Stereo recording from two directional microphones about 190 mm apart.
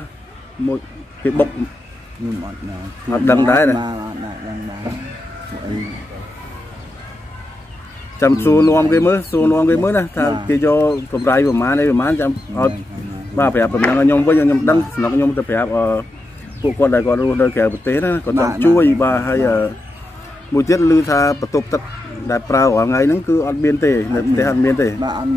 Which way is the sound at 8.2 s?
15° left (ahead or behind).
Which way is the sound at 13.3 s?
10° left (ahead or behind).